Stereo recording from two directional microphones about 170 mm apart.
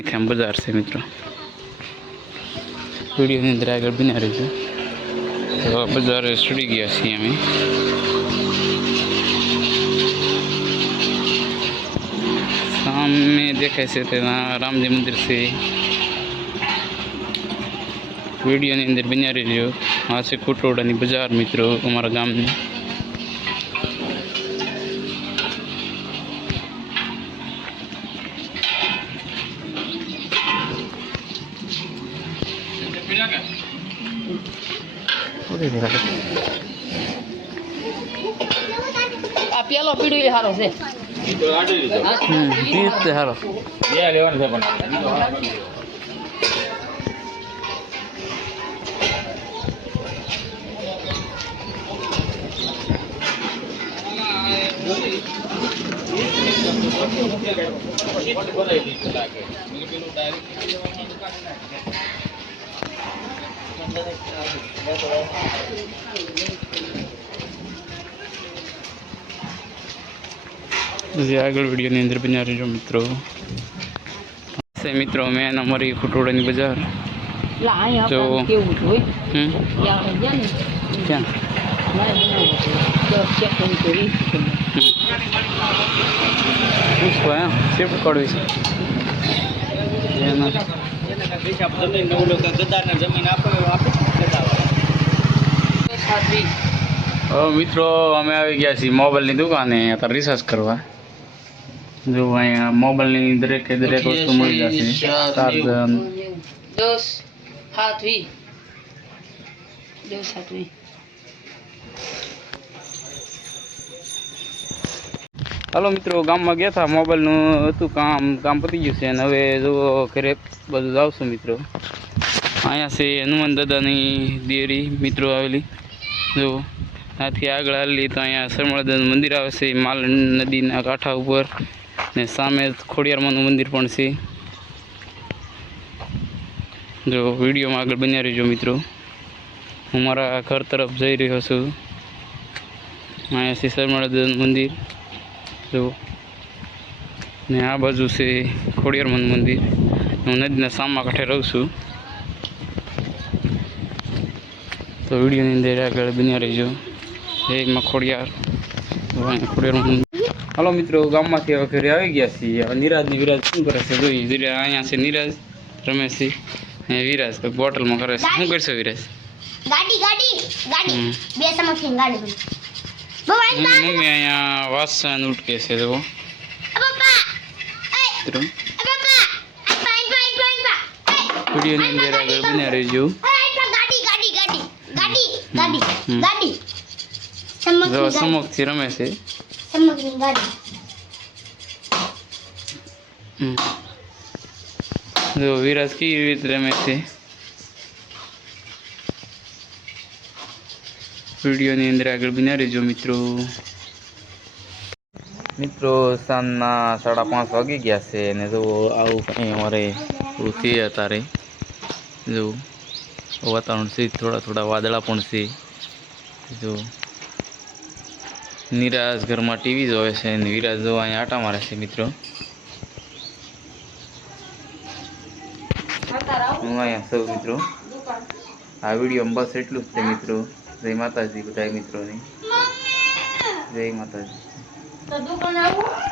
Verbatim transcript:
શ્યામ બજાર છે મિત્રો, વિડીયોની અંદર આગળ બિના રહીશું. તો બજાર ચડી ગયા છીએ અમે. સામે દેખાય છે તેના રામજી મંદિર છે. વિડીયોની અંદર બિના રહીજો. આ છે કોટોડાની બજાર મિત્રો, અમારા ગામની. આ પેલો પીડો એ સારો છે, સારો લેવાનું છે. પણ આગળ વિડીયોની અંદર બન્યા રહેજો મિત્રો. મિત્રો મેન અમારી ખોટોડાની બજાર. તો શિફ્ટ કરવી છે. મિત્રો અમે આવી ગયા છીએ મોબાઈલની દુકાને અત્યારે રિસર્ચ કરવા. જો અહીંયા મોબાઈલની દરેક દરેક વસ્તુ મળી જશે. ચાર્જર દસ સાત વી દસ સાત વી હાલો મિત્રો, ગામમાં ગયા હતા, મોબાઈલનું હતું કામ કામ પતી ગયું છે અને હવે જો ઘરે બધું જાવશું મિત્રો. અહીંયા છે હનુમાન દાદાની દેરી મિત્રો આવેલી. જો આથી આગળ આવેલી તો અહીંયા સરમળ દાદાનું મંદિર આવે છે માલ નદીના કાંઠા ઉપર, ને સામે ખોડિયારમાંનું મંદિર પણ છે. જો વિડીયોમાં આગળ બન્યા રહીજો મિત્રો. હું મારા ઘર તરફ જઈ રહ્યો છું. અહીંયા છે સરમળ દાદાનું મંદિર. જો ને આ બાજુ છે ખોડિયારમાંનું મંદિર. હું નદીના સામા કાંઠે રહું છું. તો વિડીયોની અંદર આગળ બન્યા રહીજો. એમાં ખોડિયાર ખોડિયારમાંનું. હાલો મિત્રો, ગામમાંથી હવે ઘરે આવી ગયા છીએ. હવે નિરાજની વિરાજ શું કરે છે જોઈ. અહીંયા છે નિરાજ રમેશજી, અહીંયા વિરાજ બોટલમાં કરે છે. શું કરશો વિરાજ? ગાડી ગાડી ગાડી બે સમક્ષ ગાડી. મમ્મી અહીંયા વાસણ ઉટકે છે. જો વિડીયોની અંદર આગળ બન્યા રહેજો. સમક્ષથી રમે છે. જો વિરાજ કેવી રીતે રમે છે. વિડીયોની અંદર આગળ બન્યા રહેજો મિત્રો. મિત્રો સાંજના સાડા પાંચ વાગી ગયા છે અને જો આવું કંઈ અમારે છે અત્યારે. જો વાતાવરણ છે, થોડા થોડા વાદળા પણ છે. જો નિરાજ ઘરમાં ટીવી જોવે છે અને વિરાજ જો અહીંયા આટા મારે છે મિત્રો. હું અહીંયા સૌ મિત્રો આ વિડીયોમાં બસ એટલું જ છે મિત્રો. જય માતાજી બધા મિત્રોને. જય માતાજી.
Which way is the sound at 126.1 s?
55° left (ahead or behind).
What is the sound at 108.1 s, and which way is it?
A man's voice, 45° left (ahead or behind).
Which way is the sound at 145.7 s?
5° left (ahead or behind).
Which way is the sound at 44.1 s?
50° right (ahead or behind).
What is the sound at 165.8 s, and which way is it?
A woman's voice, 5° right (ahead or behind).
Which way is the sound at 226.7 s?
Centre (ahead or behind).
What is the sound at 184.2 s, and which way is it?
Hands, 35° left (ahead or behind).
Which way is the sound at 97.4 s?
15° right (ahead or behind).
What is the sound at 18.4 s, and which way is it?
Speech, centre (ahead or behind).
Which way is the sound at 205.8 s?
15° right (ahead or behind).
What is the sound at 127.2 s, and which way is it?
Speech, 10° left (ahead or behind).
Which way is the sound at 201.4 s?
Centre (ahead or behind).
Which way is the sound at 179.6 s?
Centre (ahead or behind).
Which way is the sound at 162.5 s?
20° left (ahead or behind).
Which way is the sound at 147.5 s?
10° left (ahead or behind).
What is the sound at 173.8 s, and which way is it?
A woman's voice, 5° left (ahead or behind).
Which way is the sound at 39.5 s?
45° left (ahead or behind).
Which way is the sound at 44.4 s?
35° right (ahead or behind).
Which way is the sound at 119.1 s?
10° left (ahead or behind).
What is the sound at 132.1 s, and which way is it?
Speech, 15° left (ahead or behind).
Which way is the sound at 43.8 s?
30° right (ahead or behind).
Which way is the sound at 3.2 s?
10° left (ahead or behind).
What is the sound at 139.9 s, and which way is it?
Speech, 15° left (ahead or behind).